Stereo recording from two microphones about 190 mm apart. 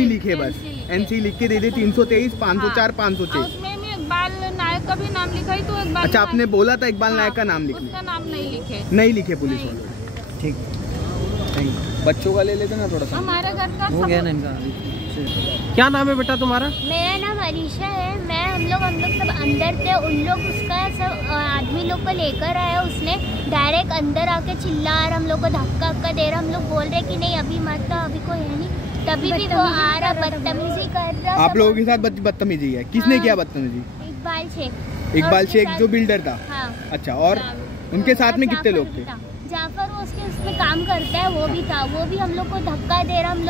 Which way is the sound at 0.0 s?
60° left (ahead or behind).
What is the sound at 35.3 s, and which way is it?
Speech, 45° left (ahead or behind).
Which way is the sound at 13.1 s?
15° right (ahead or behind).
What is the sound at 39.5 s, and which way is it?
Speech, 10° right (ahead or behind).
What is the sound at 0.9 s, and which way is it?
Speech, 60° left (ahead or behind).